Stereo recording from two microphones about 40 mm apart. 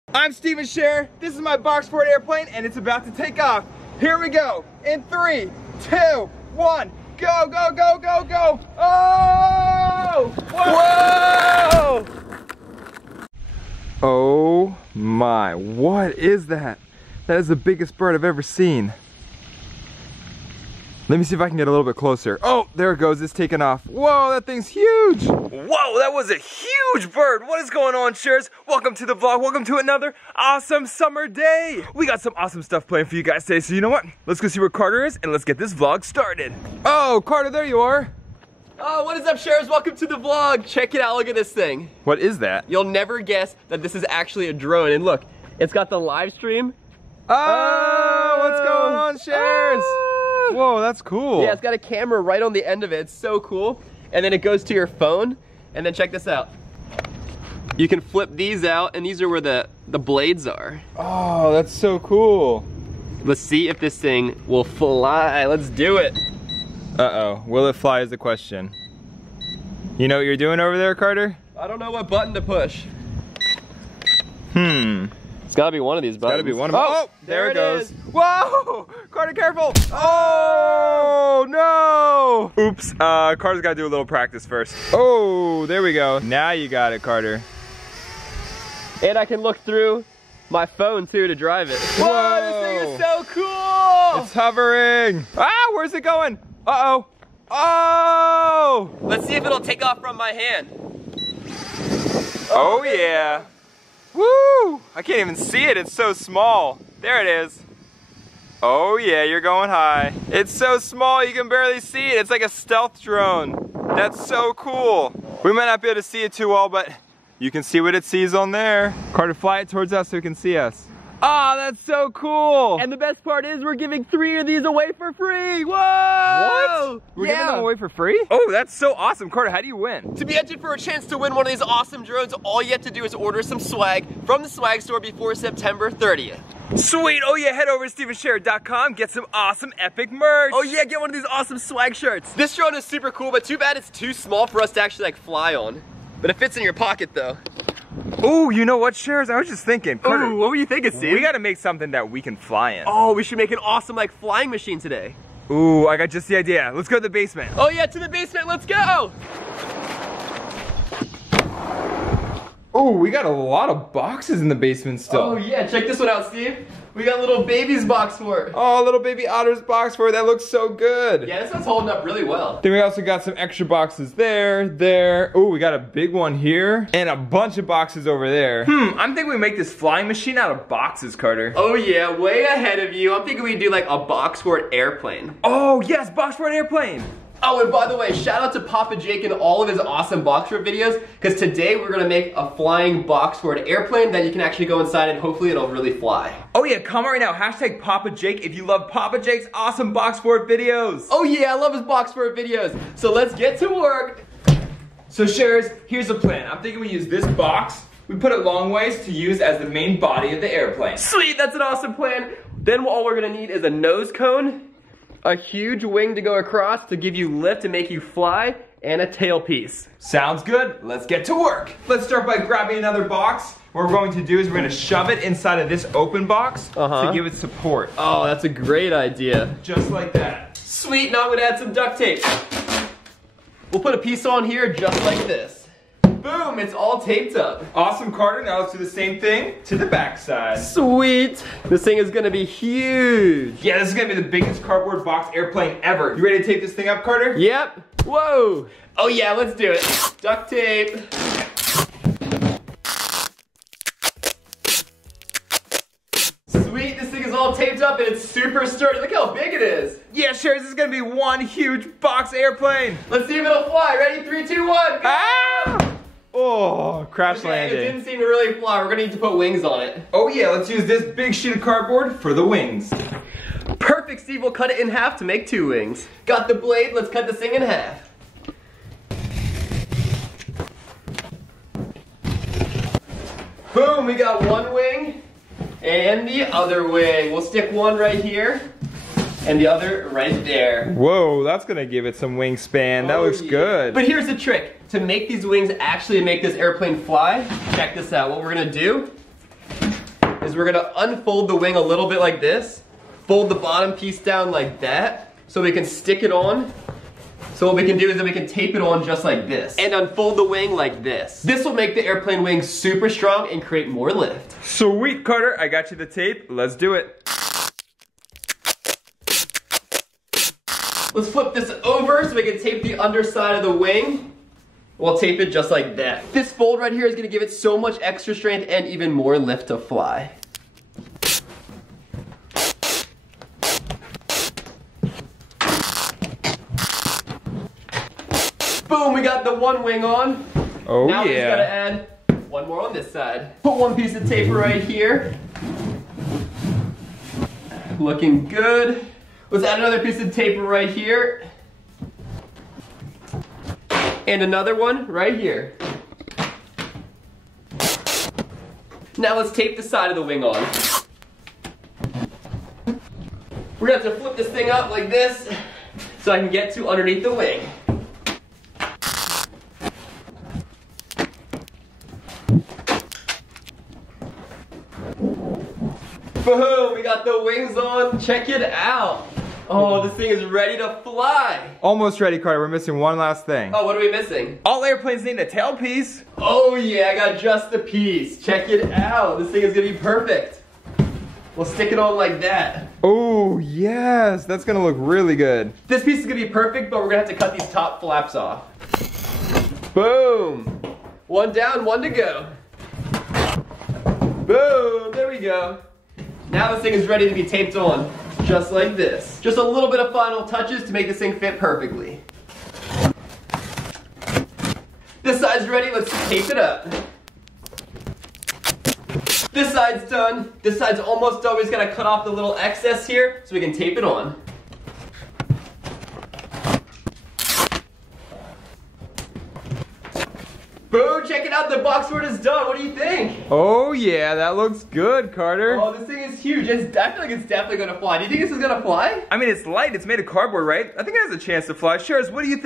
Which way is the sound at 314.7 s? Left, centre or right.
Centre.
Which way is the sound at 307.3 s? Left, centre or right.
Centre.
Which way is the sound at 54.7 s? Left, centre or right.
Right.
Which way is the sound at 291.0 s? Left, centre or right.
Centre.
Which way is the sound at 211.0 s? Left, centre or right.
Centre.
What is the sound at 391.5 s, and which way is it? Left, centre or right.
A man's voice, right.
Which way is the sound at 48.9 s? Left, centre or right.
Centre.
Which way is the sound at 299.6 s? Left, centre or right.
Left.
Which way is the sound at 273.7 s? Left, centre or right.
Centre.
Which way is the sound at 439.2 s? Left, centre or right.
Centre.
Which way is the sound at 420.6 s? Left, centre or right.
Centre.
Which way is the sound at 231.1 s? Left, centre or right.
Centre.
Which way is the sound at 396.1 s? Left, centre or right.
Centre.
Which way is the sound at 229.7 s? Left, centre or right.
Right.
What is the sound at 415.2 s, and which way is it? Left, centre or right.
Speech, centre.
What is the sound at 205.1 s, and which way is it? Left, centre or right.
Speech, centre.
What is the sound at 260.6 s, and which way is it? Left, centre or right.
Speech, centre.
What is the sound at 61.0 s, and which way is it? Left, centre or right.
Speech, centre.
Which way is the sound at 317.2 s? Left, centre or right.
Centre.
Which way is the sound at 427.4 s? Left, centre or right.
Centre.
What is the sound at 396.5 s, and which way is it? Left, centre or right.
A man's voice, centre.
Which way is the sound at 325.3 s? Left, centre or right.
Centre.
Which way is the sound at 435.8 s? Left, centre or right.
Right.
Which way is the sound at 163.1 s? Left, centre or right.
Right.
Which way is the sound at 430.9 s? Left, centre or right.
Centre.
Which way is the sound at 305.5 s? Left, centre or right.
Centre.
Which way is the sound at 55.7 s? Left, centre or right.
Centre.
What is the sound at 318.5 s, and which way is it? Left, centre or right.
Scissors, centre.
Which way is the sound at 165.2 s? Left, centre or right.
Right.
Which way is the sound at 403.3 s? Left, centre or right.
Centre.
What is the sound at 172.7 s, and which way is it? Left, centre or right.
Speech, centre.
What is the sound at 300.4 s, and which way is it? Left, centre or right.
Speech, centre.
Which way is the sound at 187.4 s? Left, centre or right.
Centre.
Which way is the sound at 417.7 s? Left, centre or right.
Centre.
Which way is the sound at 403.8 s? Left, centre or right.
Right.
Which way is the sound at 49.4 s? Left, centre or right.
Right.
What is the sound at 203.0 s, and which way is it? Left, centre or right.
Speech, centre.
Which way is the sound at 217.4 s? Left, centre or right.
Left.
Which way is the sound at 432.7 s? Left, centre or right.
Right.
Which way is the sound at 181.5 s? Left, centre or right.
Centre.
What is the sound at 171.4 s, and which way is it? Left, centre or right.
Speech, right.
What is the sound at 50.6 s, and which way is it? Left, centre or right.
Speech, right.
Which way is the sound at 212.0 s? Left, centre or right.
Left.